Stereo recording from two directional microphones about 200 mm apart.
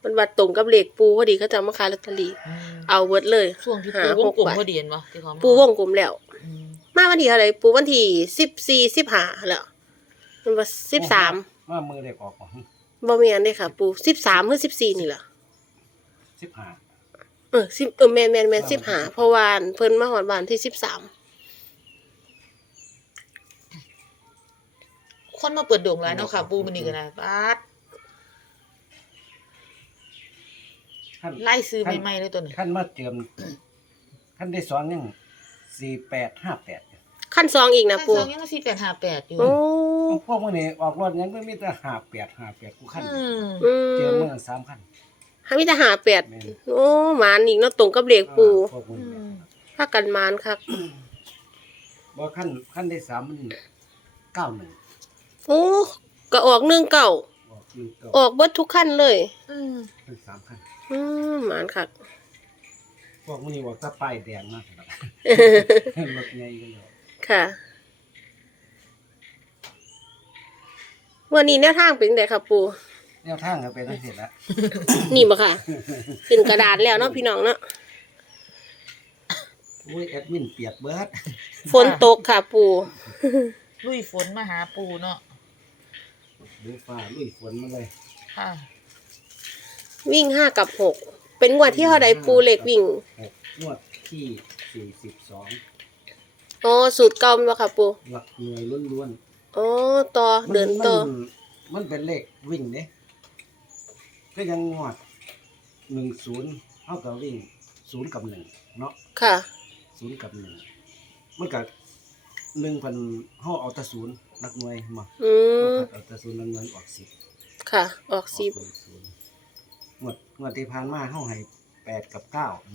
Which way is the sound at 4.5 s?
50° left (ahead or behind).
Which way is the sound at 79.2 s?
45° left (ahead or behind).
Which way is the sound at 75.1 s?
30° right (ahead or behind).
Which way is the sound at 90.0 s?
15° right (ahead or behind).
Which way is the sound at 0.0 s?
15° right (ahead or behind).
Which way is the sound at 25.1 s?
45° left (ahead or behind).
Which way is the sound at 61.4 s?
10° right (ahead or behind).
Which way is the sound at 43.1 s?
50° left (ahead or behind).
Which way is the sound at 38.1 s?
50° left (ahead or behind).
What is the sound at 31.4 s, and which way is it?
Speech, 50° left (ahead or behind).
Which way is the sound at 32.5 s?
10° right (ahead or behind).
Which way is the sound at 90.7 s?
5° right (ahead or behind).